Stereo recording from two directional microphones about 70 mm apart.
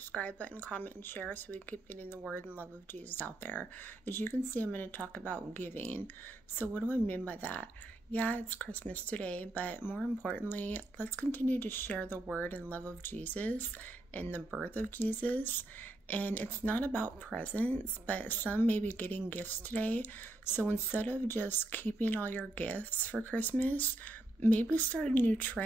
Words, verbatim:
subscribe button, comment, and share so we keep getting the word and love of Jesus out there. As you can see, I'm going to talk about giving. So what do I mean by that? Yeah, it's Christmas today, but more importantly, let's continue to share the word and love of Jesus and the birth of Jesus. And it's not about presents, but some may be getting gifts today. So instead of just keeping all your gifts for Christmas, maybe start a new trend.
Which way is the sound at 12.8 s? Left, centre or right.
Left.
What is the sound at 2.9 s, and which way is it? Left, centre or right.
Speech, left.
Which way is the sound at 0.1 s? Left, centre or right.
Centre.